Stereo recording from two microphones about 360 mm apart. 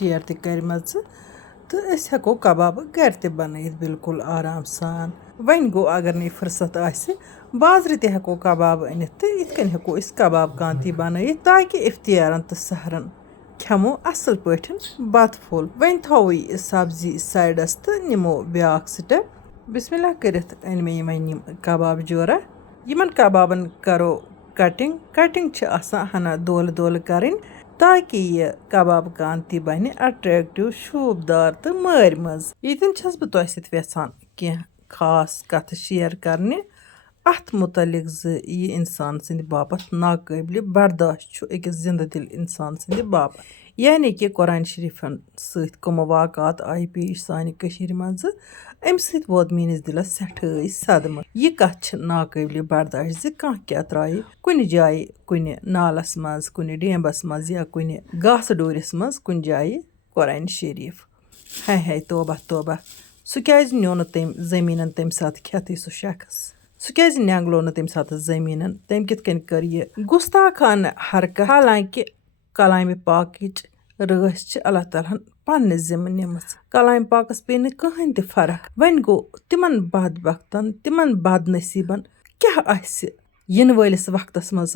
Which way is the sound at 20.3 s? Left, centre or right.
Centre.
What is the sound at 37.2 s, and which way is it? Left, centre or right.
A woman's voice, centre.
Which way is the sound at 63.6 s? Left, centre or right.
Centre.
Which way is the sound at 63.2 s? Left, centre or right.
Centre.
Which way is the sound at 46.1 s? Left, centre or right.
Centre.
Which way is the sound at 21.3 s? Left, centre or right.
Centre.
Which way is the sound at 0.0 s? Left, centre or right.
Centre.